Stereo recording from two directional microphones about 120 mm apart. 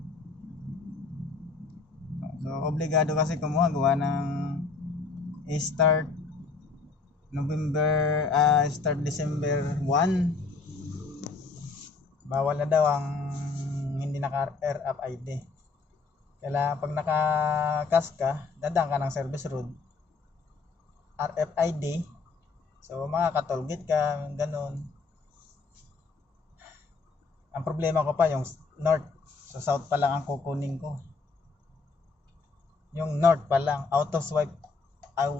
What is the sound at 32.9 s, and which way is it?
A man's voice, 20° right (ahead or behind).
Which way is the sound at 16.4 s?
15° right (ahead or behind).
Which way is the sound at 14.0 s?
20° right (ahead or behind).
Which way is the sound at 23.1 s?
20° right (ahead or behind).